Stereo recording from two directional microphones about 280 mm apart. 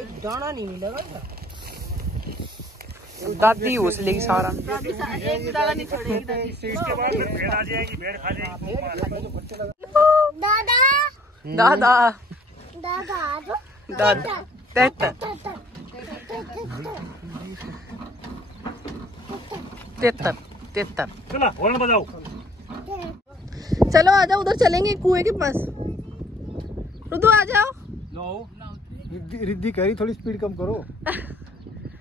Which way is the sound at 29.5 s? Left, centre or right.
Centre.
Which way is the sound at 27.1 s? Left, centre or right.
Centre.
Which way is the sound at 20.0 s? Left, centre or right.
Centre.